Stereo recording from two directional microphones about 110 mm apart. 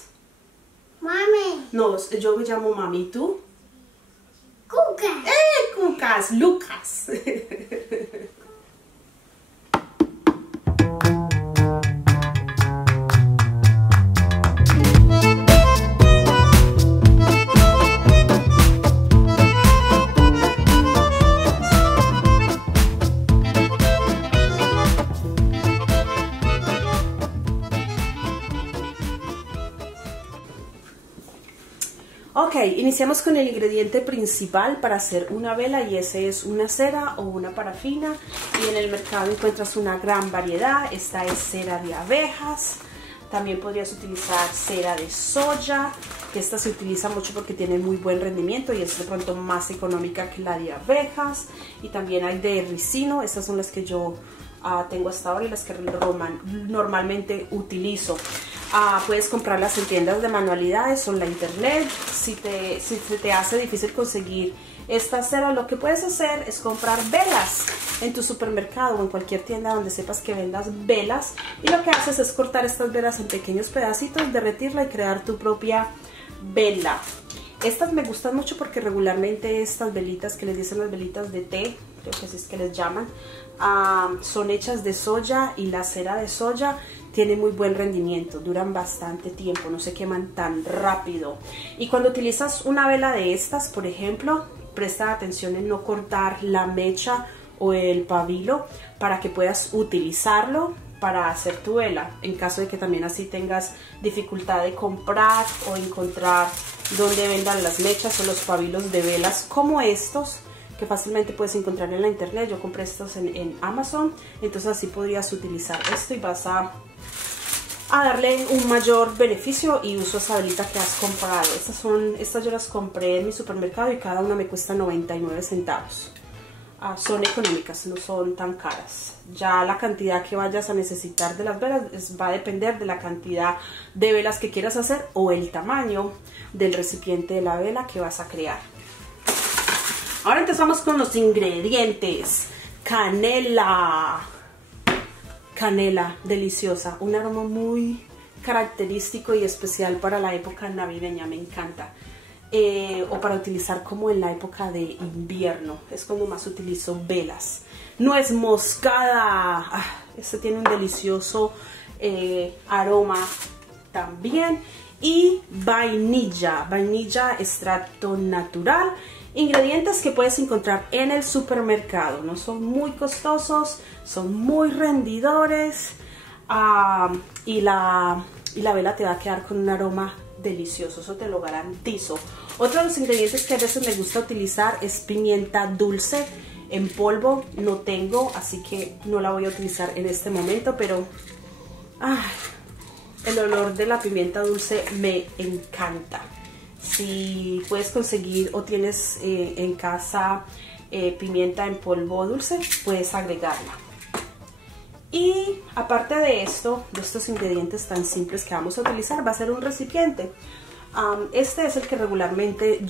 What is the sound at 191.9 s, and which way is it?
Speech, 20° right (ahead or behind).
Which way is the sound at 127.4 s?
5° right (ahead or behind).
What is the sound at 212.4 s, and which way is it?
Speech, 20° right (ahead or behind).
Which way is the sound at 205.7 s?
15° right (ahead or behind).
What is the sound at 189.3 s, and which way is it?
Speech, 20° right (ahead or behind).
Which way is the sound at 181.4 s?
10° right (ahead or behind).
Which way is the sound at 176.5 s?
10° right (ahead or behind).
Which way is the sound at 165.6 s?
20° right (ahead or behind).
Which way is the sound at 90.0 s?
25° right (ahead or behind).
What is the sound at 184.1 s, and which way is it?
Speech, 20° right (ahead or behind).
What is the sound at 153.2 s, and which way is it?
Speech, 20° right (ahead or behind).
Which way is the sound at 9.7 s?
Centre (ahead or behind).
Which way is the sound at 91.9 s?
15° right (ahead or behind).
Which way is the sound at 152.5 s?
5° right (ahead or behind).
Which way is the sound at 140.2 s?
10° right (ahead or behind).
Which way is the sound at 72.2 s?
20° right (ahead or behind).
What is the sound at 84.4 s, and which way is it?
A woman's voice, 20° right (ahead or behind).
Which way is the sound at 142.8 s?
20° right (ahead or behind).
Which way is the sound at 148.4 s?
20° right (ahead or behind).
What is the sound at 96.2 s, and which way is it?
A woman's voice, 20° right (ahead or behind).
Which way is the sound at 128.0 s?
15° right (ahead or behind).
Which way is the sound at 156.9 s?
10° right (ahead or behind).